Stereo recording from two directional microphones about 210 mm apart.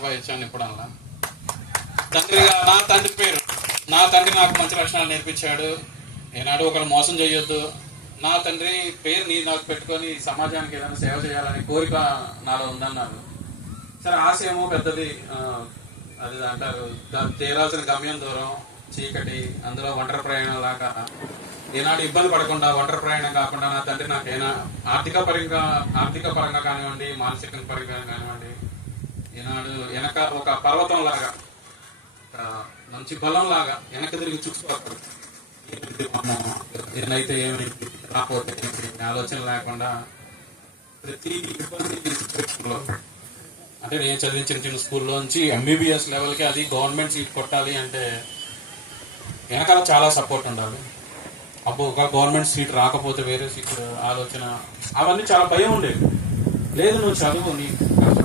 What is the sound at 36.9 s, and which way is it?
A man's voice, 50° left (ahead or behind).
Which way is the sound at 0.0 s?
45° left (ahead or behind).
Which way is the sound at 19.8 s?
50° left (ahead or behind).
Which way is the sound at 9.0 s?
40° left (ahead or behind).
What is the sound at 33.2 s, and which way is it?
A man's voice, 50° left (ahead or behind).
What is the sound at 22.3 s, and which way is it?
A man's voice, 50° left (ahead or behind).